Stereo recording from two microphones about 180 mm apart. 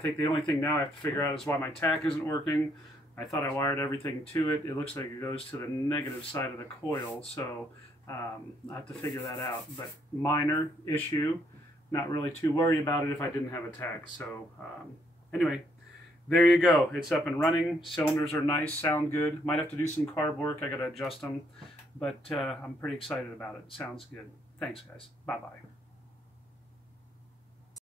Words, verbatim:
I think the only thing now I have to figure out is why my tack isn't working. I thought I wired everything to it. It looks like it goes to the negative side of the coil, so um, I have to figure that out. But minor issue, not really too worried about it if I didn't have a tack. So um, anyway, there you go. It's up and running. Cylinders are nice, sound good. Might have to do some carb work. I got to adjust them, but uh, I'm pretty excited about it. Sounds good. Thanks, guys. Bye-bye.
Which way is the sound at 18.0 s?
10° left (ahead or behind).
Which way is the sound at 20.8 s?
Centre (ahead or behind).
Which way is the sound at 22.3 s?
Centre (ahead or behind).